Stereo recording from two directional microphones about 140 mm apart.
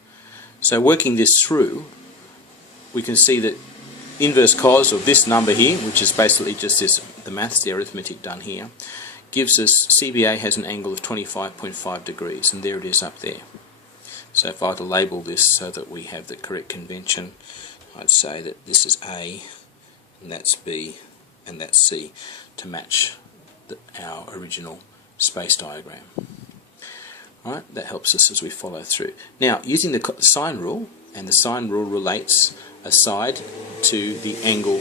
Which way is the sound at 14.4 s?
20° left (ahead or behind).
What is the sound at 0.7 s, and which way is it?
Speech, 15° left (ahead or behind).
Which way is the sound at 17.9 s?
40° left (ahead or behind).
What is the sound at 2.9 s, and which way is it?
Speech, 15° left (ahead or behind).